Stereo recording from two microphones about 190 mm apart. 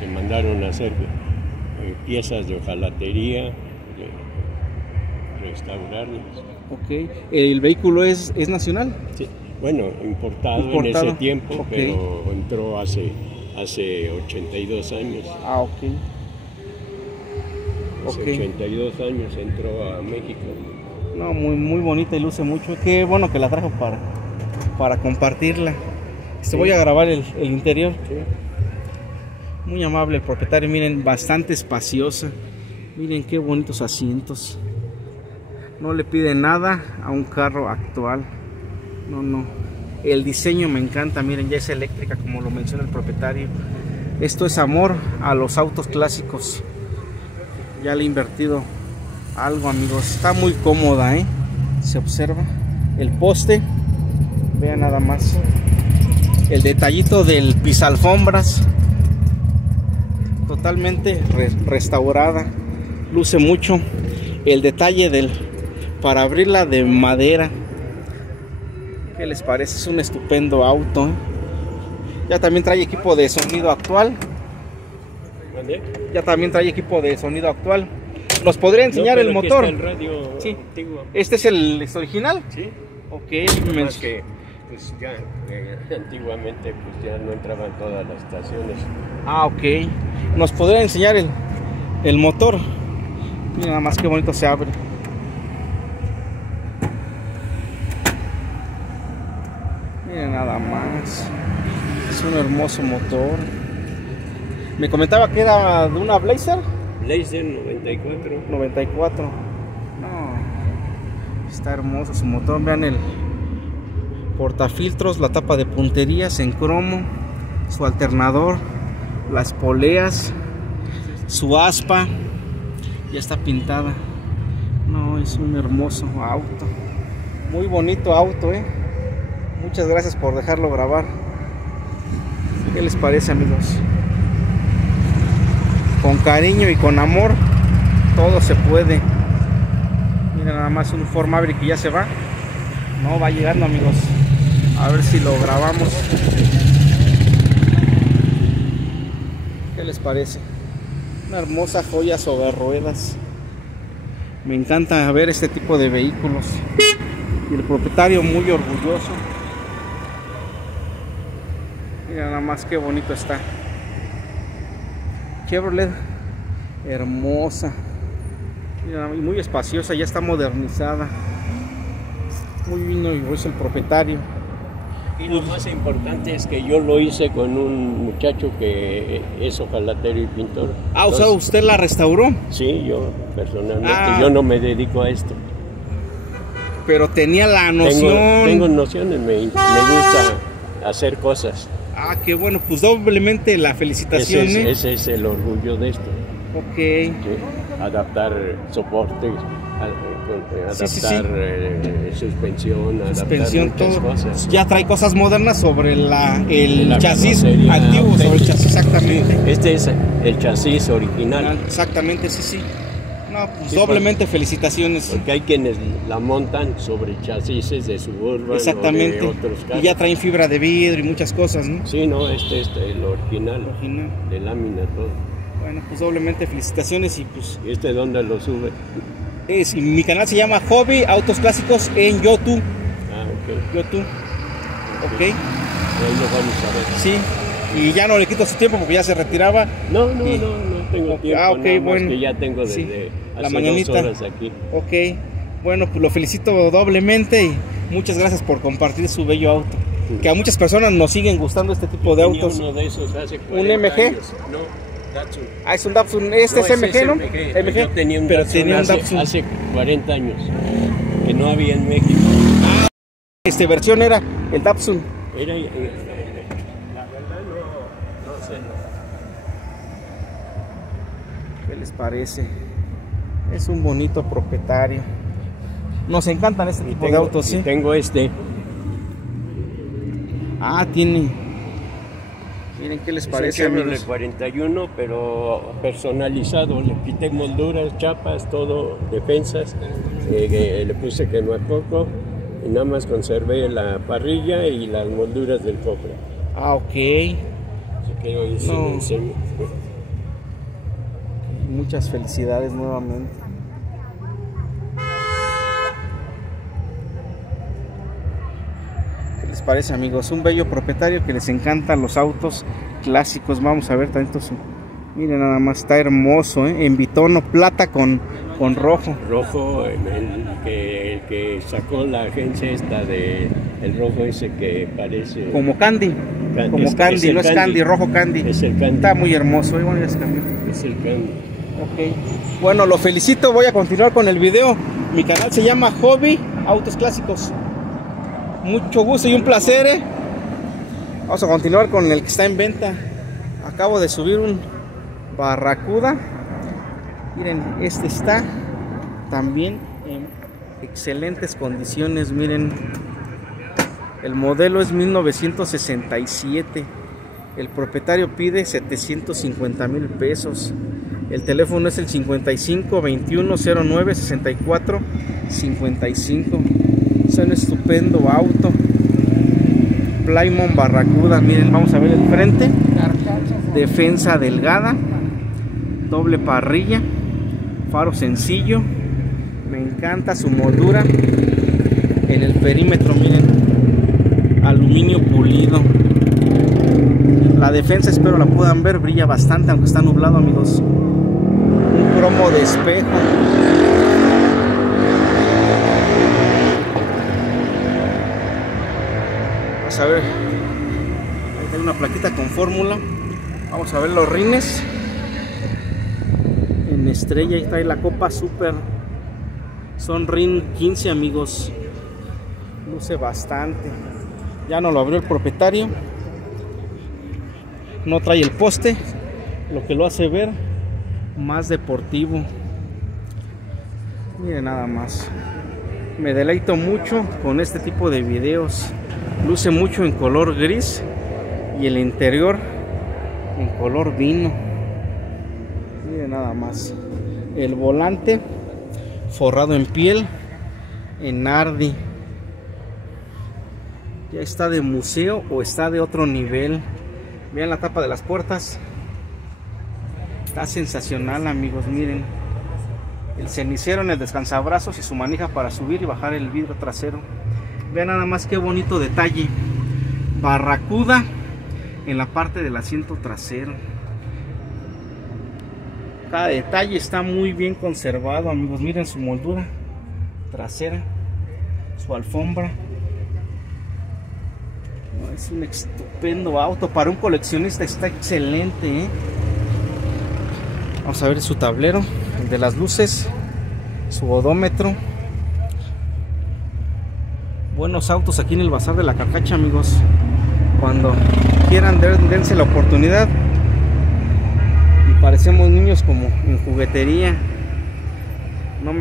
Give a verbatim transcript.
Me mandaron a hacer eh, piezas de hojalatería, de restaurarlas. Ok. ¿El vehículo es, es nacional? Sí. Bueno, importado, importado. en ese tiempo, okay. pero entró hace, hace ochenta y dos años. Ah, ok. Hace okay. ochenta y dos años entró a México. No, muy, muy bonita y luce mucho. Qué bueno que la trajo para, para compartirla. Sí. Voy a grabar el, el interior. Sí. Muy amable el propietario, miren, bastante espaciosa. Miren qué bonitos asientos. No le pide nada a un carro actual. No, no. El diseño me encanta, miren, ya es eléctrica como lo menciona el propietario. Esto es amor a los autos clásicos. Ya le he invertido algo, amigos. Está muy cómoda, ¿eh? Se observa el poste. Vean nada más. El detallito del pisalfombras. Totalmente re restaurada. Luce mucho. El detalle del para abrirla de madera. ¿Qué les parece? Es un estupendo auto, ¿eh? Ya también trae equipo de sonido actual. ¿Dónde? Ya también trae equipo de sonido actual. ¿Nos podría enseñar no, el motor? El radio sí. Antiguo. ¿Este es el ¿es original? Sí. Ok. Más que pues ya eh, antiguamente pues ya no entraban todas las estaciones. Ah, ok. ¿Nos podría enseñar el, el motor? Mira nada más qué bonito se abre. Miren nada más. Es un hermoso motor. Me comentaba que era de una Blazer. Blazer noventa y cuatro. noventa y cuatro. No. Está hermoso su motor. Vean el portafiltros, la tapa de punterías en cromo, su alternador, las poleas, su aspa. Ya está pintada. No, es un hermoso auto. Muy bonito auto, eh. Muchas gracias por dejarlo grabar. ¿Qué les parece, amigos? Con cariño y con amor todo se puede. Miren nada más un Ford Maverick que ya se va. No, va llegando, amigos. A ver si lo grabamos. ¿Qué les parece? Una hermosa joya sobre ruedas. Me encanta ver este tipo de vehículos. Y el propietario muy orgulloso. Mira nada más qué bonito está. Chevrolet hermosa. Mira, muy espaciosa, ya está modernizada. Muy bien lo hizo el propietario. Y lo más importante es que yo lo hice con un muchacho que es hojalatero y pintor. Ah, o sea, ¿usted la restauró? Sí, yo personalmente. Ah. Yo no me dedico a esto. Pero tenía la noción. Tengo, tengo nociones, me, me gusta hacer cosas. Ah, qué bueno, pues doblemente la felicitación. Ese es, ¿eh? ese es el orgullo de esto. Ok. ¿Sí? Adaptar soportes, adaptar sí, sí, sí. Eh, suspensión, suspensión, adaptar muchas todo. Cosas. Ya trae cosas modernas sobre la, el la chasis antiguo, sobre el chasis, exactamente. Sí, este es el chasis original. Exactamente, sí, sí. No, pues sí, doblemente porque, felicitaciones. Porque hay quienes la montan sobre chasis de Suburban. Exactamente. O de otros carros. Y ya traen fibra de vidrio y muchas cosas, ¿no? Sí, no, este es el original, original. De lámina todo. Bueno, pues doblemente felicitaciones y pues... ¿Y este dónde lo sube? Es, y mi canal se llama Hobby Autos Clásicos en YouTube. Ah, ok. YouTube. Ok. okay. Ahí lo vamos a ver. Sí. Y ya no le quito su tiempo porque ya se retiraba. No, no, y... no, no tengo okay. tiempo. Ah, ok, bueno. Que ya tengo desde sí. hace la mañanita. Dos horas aquí. Ok. Bueno, pues lo felicito doblemente y muchas gracias por compartir su bello auto. Sí. Que a muchas personas nos siguen gustando este tipo Yo de autos. Uno de esos hace ¿Un M G? Años. No, Datsun. Ah, es un Datsun. Este no, es M G, es ¿no? M G. M G. Yo tenía un Pero Datsun, tenía un Datsun. Hace, hace cuarenta años que no había en México. Ah, esta versión era el Datsun. Era... No sé. ¿Qué les parece? Es un bonito propietario. Nos encantan este tipo tengo, de autos, ¿sí? Tengo este. Ah, tiene. Miren qué les parece, es un Chevrolet cuarenta y uno, pero personalizado. Le quité molduras, chapas, todo, defensas. Eh, le puse que no acoco. Y nada más conservé la parrilla y las molduras del cofre. Ah, ok. Así que hoy sí no. enseño. Muchas felicidades nuevamente. ¿Qué les parece, amigos? Un bello propietario que les encantan los autos clásicos. Vamos a ver tanto su... Miren nada más, está hermoso, ¿eh? En bitono, plata con, con rojo. Rojo, el que, el que sacó la agencia esta de el rojo ese que parece... Como candy, can, como es, candy, es no es candy. candy, rojo candy. Es el candy. Está muy hermoso, ¿eh? Bueno, ya se cambió. Es el candy. Ok, bueno, lo felicito, voy a continuar con el video. Mi canal se llama Hobby Autos Clásicos. Mucho gusto y un placer, ¿eh? Vamos a continuar con el que está en venta. Acabo de subir un Barracuda. Miren, este está también en excelentes condiciones. Miren, el modelo es mil novecientos sesenta y siete. El propietario pide setecientos cincuenta mil pesos. El teléfono es el cincuenta y cinco, veintiuno, cero nueve, sesenta y cuatro, cincuenta y cinco. Es un estupendo auto. Plymouth Barracuda. Miren, vamos a ver el frente. Defensa delgada, doble parrilla, faro sencillo. Me encanta su moldura. En el perímetro, miren, aluminio pulido. La defensa, espero la puedan ver, brilla bastante, aunque está nublado, amigos. Un cromo de espejo. Vamos a ver. Ahí hay una plaquita con fórmula. Vamos a ver los rines. En estrella, ahí está la copa super. Son rin quince, amigos. Luce bastante. Ya no lo abrió el propietario. No trae el poste, lo que lo hace ver más deportivo. Miren nada más. Me deleito mucho con este tipo de videos. Luce mucho en color gris y el interior en color vino. Miren nada más. El volante forrado en piel, en Nardi. Ya está de museo o está de otro nivel. Vean la tapa de las puertas. Está sensacional, amigos. Miren. El cenicero en el descansabrazos y su manija para subir y bajar el vidrio trasero. Vean nada más qué bonito detalle. Barracuda en la parte del asiento trasero. Cada detalle está muy bien conservado, amigos. Miren su moldura trasera, su alfombra. Es un estupendo auto. Para un coleccionista está excelente, ¿eh? Vamos a ver su tablero, el de las luces, su odómetro. Buenos autos aquí en el Bazar de la Carcacha, amigos. Cuando quieran, dense la oportunidad. Y parecemos niños como en juguetería.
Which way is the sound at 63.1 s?
40° left (ahead or behind).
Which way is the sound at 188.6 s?
30° right (ahead or behind).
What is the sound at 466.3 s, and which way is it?
Speech, 5° left (ahead or behind).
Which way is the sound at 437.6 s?
30° left (ahead or behind).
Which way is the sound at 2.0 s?
35° right (ahead or behind).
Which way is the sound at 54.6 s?
20° left (ahead or behind).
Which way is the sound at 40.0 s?
15° left (ahead or behind).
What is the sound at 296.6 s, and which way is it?
Speech, 30° left (ahead or behind).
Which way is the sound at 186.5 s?
55° left (ahead or behind).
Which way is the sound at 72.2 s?
25° left (ahead or behind).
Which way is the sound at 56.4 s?
25° left (ahead or behind).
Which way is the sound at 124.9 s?
25° left (ahead or behind).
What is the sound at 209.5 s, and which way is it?
Speech, 20° right (ahead or behind).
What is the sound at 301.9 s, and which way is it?
Speech, 20° left (ahead or behind).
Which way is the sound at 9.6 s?
40° right (ahead or behind).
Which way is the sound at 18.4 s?
35° right (ahead or behind).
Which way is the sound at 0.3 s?
35° right (ahead or behind).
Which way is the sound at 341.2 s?
15° left (ahead or behind).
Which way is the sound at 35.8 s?
20° left (ahead or behind).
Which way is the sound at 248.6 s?
55° left (ahead or behind).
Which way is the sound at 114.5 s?
30° left (ahead or behind).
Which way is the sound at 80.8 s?
5° left (ahead or behind).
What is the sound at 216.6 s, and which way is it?
Speech, 20° right (ahead or behind).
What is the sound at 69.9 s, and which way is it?
Speech, 35° left (ahead or behind).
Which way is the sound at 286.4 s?
30° right (ahead or behind).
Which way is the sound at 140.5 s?
5° left (ahead or behind).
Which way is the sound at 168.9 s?
5° left (ahead or behind).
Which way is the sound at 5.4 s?
35° right (ahead or behind).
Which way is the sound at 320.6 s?
45° right (ahead or behind).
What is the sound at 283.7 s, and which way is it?
A man's voice, 5° right (ahead or behind).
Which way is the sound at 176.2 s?
50° right (ahead or behind).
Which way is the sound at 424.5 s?
15° left (ahead or behind).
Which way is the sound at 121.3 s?
40° left (ahead or behind).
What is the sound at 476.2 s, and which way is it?
Speech, 10° left (ahead or behind).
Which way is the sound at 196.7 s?
55° left (ahead or behind).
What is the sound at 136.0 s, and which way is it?
Speech, 20° left (ahead or behind).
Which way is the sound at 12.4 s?
30° right (ahead or behind).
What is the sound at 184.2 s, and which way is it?
Speech, 25° right (ahead or behind).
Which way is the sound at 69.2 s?
10° left (ahead or behind).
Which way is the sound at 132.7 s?
15° left (ahead or behind).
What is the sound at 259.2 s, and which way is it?
Speech, 35° right (ahead or behind).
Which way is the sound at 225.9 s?
45° left (ahead or behind).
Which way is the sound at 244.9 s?
50° left (ahead or behind).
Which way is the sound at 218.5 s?
40° left (ahead or behind).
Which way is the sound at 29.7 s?
35° left (ahead or behind).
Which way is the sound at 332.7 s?
20° left (ahead or behind).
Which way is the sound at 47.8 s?
20° left (ahead or behind).